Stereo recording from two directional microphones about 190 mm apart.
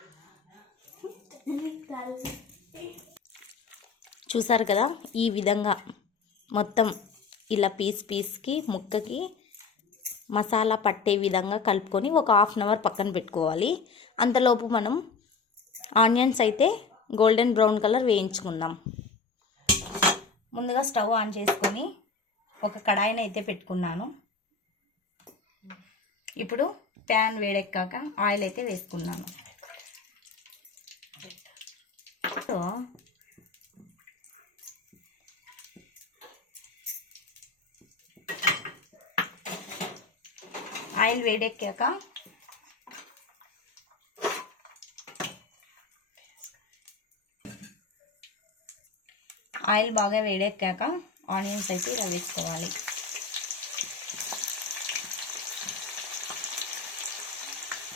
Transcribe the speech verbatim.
చూసారు కదా, ఈ విధంగా మొత్తం ఇలా పీస్ పీస్కి ముక్కకి మసాలా పట్టే విధంగా కలుపుకొని ఒక హాఫ్ అన్ అవర్ పక్కన పెట్టుకోవాలి. అంతలోపు మనం ఆనియన్స్ అయితే గోల్డెన్ బ్రౌన్ కలర్ వేయించుకుందాం. ముందుగా స్టవ్ ఆన్ చేసుకొని ఒక కడాయిని అయితే పెట్టుకున్నాను. ఇప్పుడు ప్యాన్ వేడెక్కాక ఆయిల్ అయితే వేసుకున్నాను. ఆయిల్ వేడెక్కాక ఆయిల్ బాగా వేడెక్కాక ఆనియన్స్ అయితే ఇలా వేసుకోవాలి.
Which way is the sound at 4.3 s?
35° left (ahead or behind).